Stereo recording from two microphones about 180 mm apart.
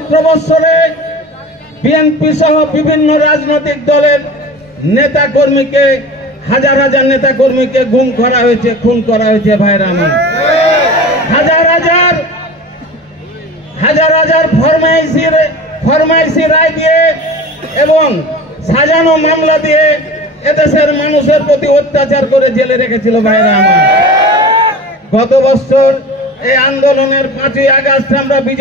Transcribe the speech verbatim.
বছরে বিএনপি সহ বিভিন্ন রাজনৈতিক দলের নেতা কর্মীকে হাজার হাজার নেতা কর্মীকে গুম করা হয়েছে, খুন করা হয়েছে। ভাইরা আমার, হাজার হাজার হাজার হাজার ফরমাইশি ফরমাইশি রায় দিয়ে এবং সাজানো মামলা দিয়ে এদেশের মানুষের প্রতি অত্যাচার করে জেলে রেখেছিল। ভাইরা আমার, গত বছর এই আন্দোলনের পাঁচই আগস্ট আমরা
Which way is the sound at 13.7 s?
40° left (ahead or behind).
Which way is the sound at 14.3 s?
40° left (ahead or behind).